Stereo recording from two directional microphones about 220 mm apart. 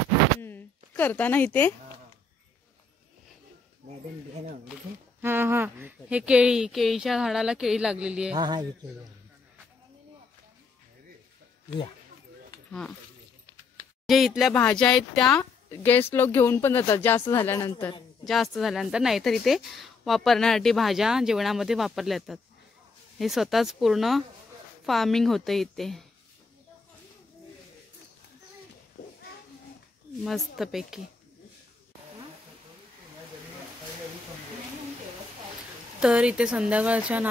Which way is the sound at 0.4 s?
10° left (ahead or behind).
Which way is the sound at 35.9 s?
5° right (ahead or behind).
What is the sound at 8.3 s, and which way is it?
Speech, 20° right (ahead or behind).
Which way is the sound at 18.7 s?
Centre (ahead or behind).